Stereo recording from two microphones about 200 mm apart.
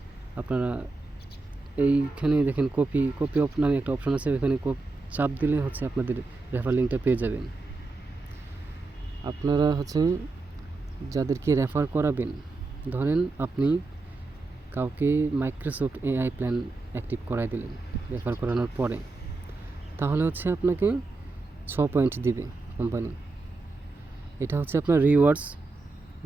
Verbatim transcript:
আপনারা এইখানে দেখেন কপি কপি অপ নামে একটা অপশন আছে, ওইখানে চাপ দিলে হচ্ছে আপনাদের রেফার লিঙ্কটা পেয়ে যাবেন। আপনারা হচ্ছে যাদেরকে রেফার করাবেন, ধরেন আপনি কাউকে মাইক্রোসফট এআই প্ল্যান অ্যাক্টিভ করাই দিলেন রেফার করানোর পরে, তাহলে হচ্ছে আপনাকে ছ পয়েন্ট দিবে কোম্পানি। এটা হচ্ছে আপনার রিওয়ার্ডস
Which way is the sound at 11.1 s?
15° right (ahead or behind).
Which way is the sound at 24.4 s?
10° right (ahead or behind).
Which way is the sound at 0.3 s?
5° right (ahead or behind).